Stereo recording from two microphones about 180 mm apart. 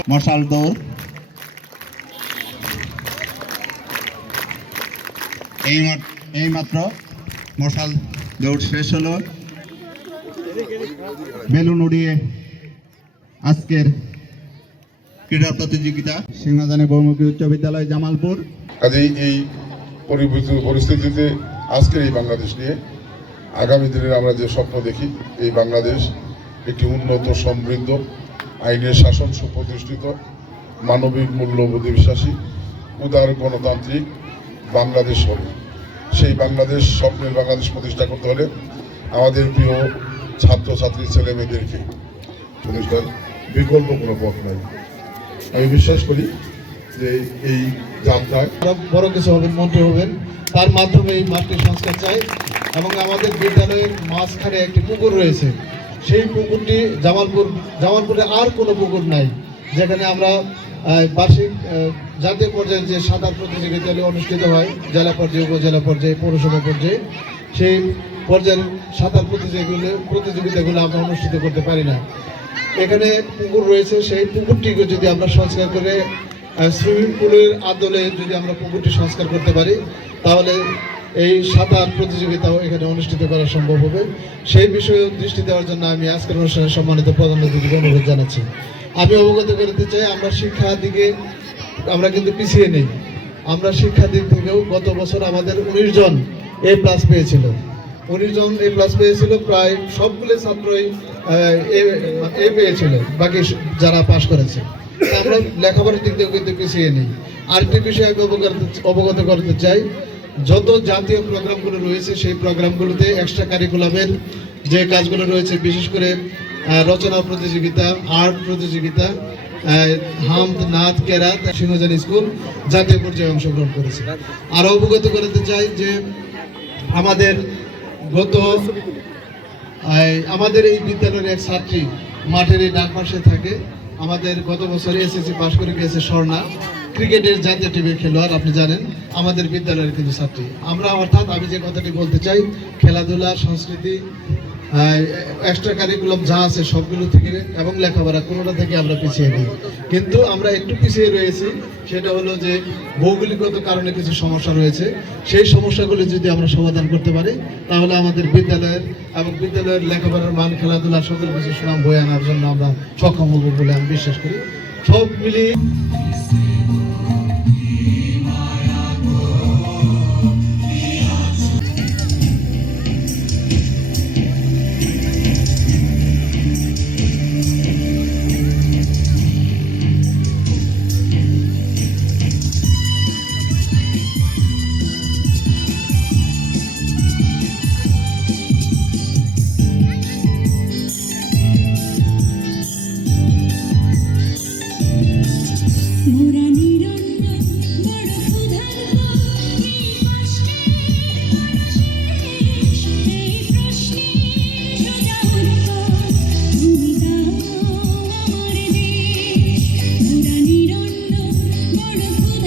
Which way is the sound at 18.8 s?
45° right (ahead or behind).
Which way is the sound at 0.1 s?
65° left (ahead or behind).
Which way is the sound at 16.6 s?
Centre (ahead or behind).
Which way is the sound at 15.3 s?
65° right (ahead or behind).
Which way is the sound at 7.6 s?
50° right (ahead or behind).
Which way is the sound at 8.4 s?
60° right (ahead or behind).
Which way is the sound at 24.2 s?
45° right (ahead or behind).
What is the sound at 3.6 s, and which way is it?
Run, 35° right (ahead or behind).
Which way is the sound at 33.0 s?
45° right (ahead or behind).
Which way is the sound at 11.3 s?
Centre (ahead or behind).